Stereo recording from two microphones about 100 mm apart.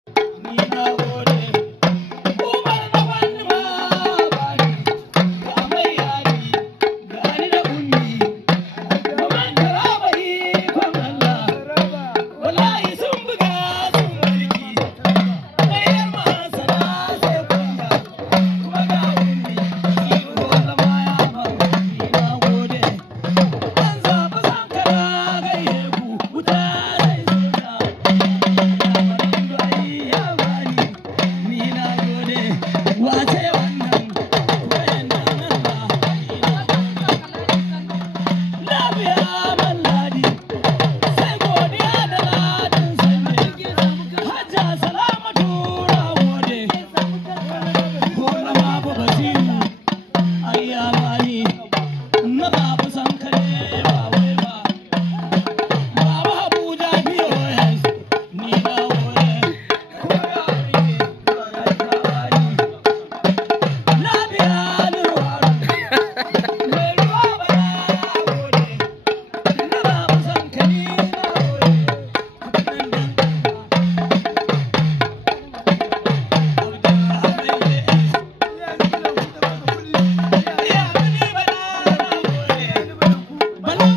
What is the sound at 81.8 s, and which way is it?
Music, 10° right (ahead or behind).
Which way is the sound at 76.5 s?
15° right (ahead or behind).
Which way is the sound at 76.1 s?
25° right (ahead or behind).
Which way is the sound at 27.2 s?
35° right (ahead or behind).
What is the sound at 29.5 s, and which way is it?
Music, 30° right (ahead or behind).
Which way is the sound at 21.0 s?
30° right (ahead or behind).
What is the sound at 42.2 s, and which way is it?
Music, 20° right (ahead or behind).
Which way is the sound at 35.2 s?
35° right (ahead or behind).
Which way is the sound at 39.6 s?
25° right (ahead or behind).